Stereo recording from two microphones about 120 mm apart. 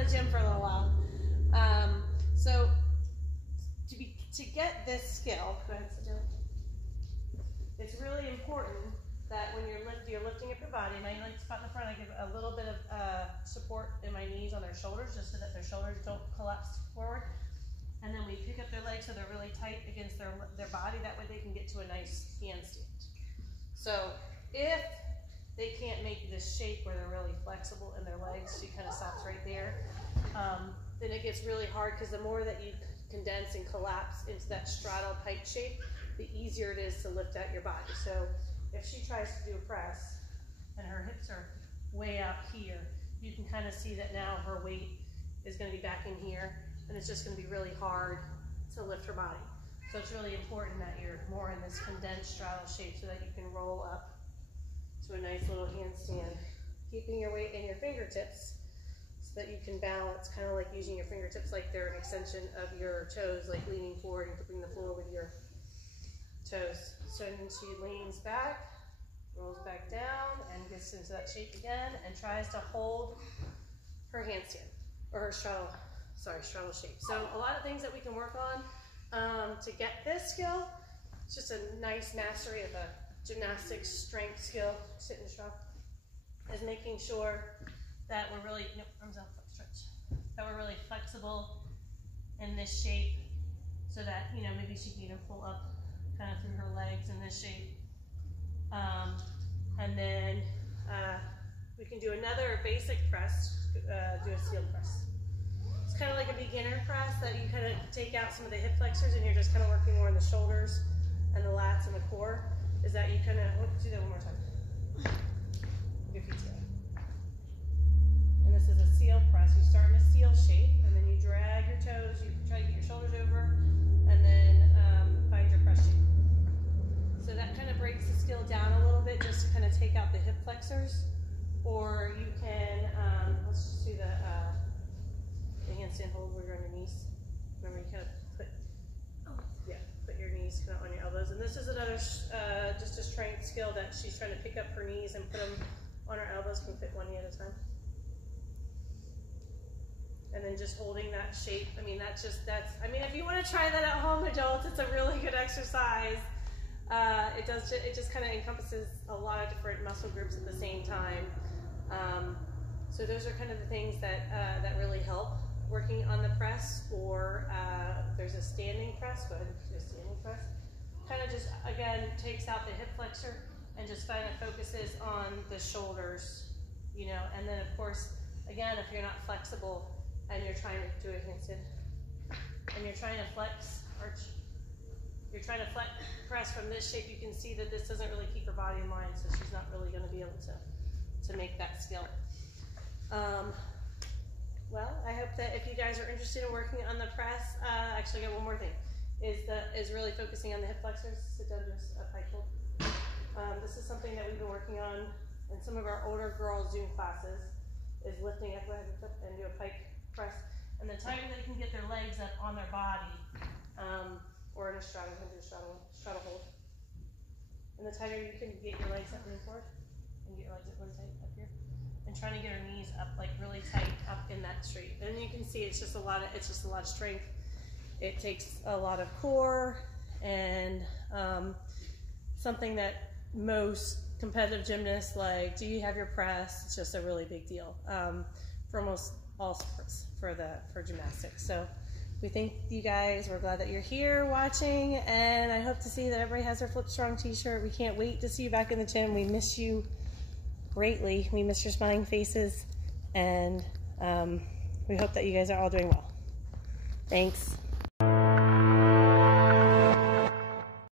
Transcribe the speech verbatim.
the gym for a little while. Um, so to be to get this skill, go ahead, sit down. It's really important that when you're lift, you're lifting up your body. Now you like to spot in the front. I give a little bit of uh, support in my knees on their shoulders, just so that their shoulders don't collapse forward. And then we pick up their legs so they're really tight against their their body. That way they can get to a nice handstand. So if they can't make this shape where they're really flexible in their legs, she kind of stops right there. Um, then it gets really hard, because the more that you condense and collapse into that straddle pike shape, the easier it is to lift out your body. So if she tries to do a press and her hips are way out here, you can kind of see that now her weight is going to be back in here, and it's just going to be really hard to lift her body. So it's really important that you're more in this condensed straddle shape so that you can roll up to a nice little handstand, keeping your weight in your fingertips so that you can balance, kind of like using your fingertips like they're an extension of your toes, like leaning forward and gripping the floor with your toes. So then she leans back, rolls back down, and gets into that shape again, and tries to hold her handstand, or her straddle, sorry, straddle shape. So a lot of things that we can work on um, to get this skill. It's just a nice mastery of a gymnastics strength skill, sit and straddle, is making sure that we're really, nope, arms out, stretch, that we're really flexible in this shape, so that, you know, maybe she can even pull up kind of through her legs in this shape. Um, and then uh, we can do another basic press, uh, do a seal press. It's kind of like a beginner press that you kind of take out some of the hip flexors, and you're just kind of working more on the shoulders and the lats and the core. Is that you kind of, do that one more time. Your feet together. And this is a seal press. You start in a seal shape, and then you drag your toes, you try to get your shoulders over, and then um, find your press shape. So that kind of breaks the skill down a little bit, just to kind of take out the hip flexors. Or you can, um, let's just do the, uh, the handstand hold where you're on your knees. Remember, you kind of put, yeah, put your knees kind of on your elbows. And this is another, uh, just a strength skill that she's trying to pick up her knees and put them on her elbows. Can fit one knee at a time. And then just holding that shape. I mean, that's just, that's, I mean, if you want to try that at home, adults, it's a really good exercise. Uh, it does, it just kind of encompasses a lot of different muscle groups at the same time. Um, so those are kind of the things that, uh, that really help working on the press. Or uh, there's a standing press. Go ahead and do a standing press. Kind of just, again, takes out the hip flexor and just kind of focuses on the shoulders, you know. And then, of course, again, if you're not flexible and you're trying to do a handstand, and you're trying to flex, arch, you're trying to flex, press from this shape, you can see that this doesn't really keep her body in line, so she's not really going to be able to, to make that skill. Um, well, I hope that if you guys are interested in working on the press, uh, actually I got one more thing, is, the, is really focusing on the hip flexors. Sit down, do a pike hold. Um, this is something that we've been working on in some of our older girls' Zoom classes, is lifting up and do a pike press. And the tighter they can get their legs up on their body, um, or in a straddle, do a straddle, straddle hold. And the tighter you can get your legs up, lean forward, and get your legs up really tight up here. And trying to get her knees up, like really tight up in that straight. And you can see it's just a lot of, it's just a lot of strength. It takes a lot of core, and um, something that most competitive gymnasts like, do you have your press? It's just a really big deal um, for almost all sports for the for gymnastics. So we thank you guys. We're glad that you're here watching, and I hope to see that everybody has their Flip Strong t-shirt. We can't wait to see you back in the gym. We miss you greatly. We miss your smiling faces, and um, we hope that you guys are all doing well. Thanks.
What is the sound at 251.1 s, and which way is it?
A woman's voice, 80° left.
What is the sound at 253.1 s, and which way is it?
A woman's voice, 90° left.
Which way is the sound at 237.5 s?
35° left (ahead or behind).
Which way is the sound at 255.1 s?
60° left (ahead or behind).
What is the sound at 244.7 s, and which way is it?
A woman's voice, 55° left (ahead or behind).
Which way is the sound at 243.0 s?
55° left (ahead or behind).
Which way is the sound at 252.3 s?
45° left (ahead or behind).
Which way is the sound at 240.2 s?
40° left (ahead or behind).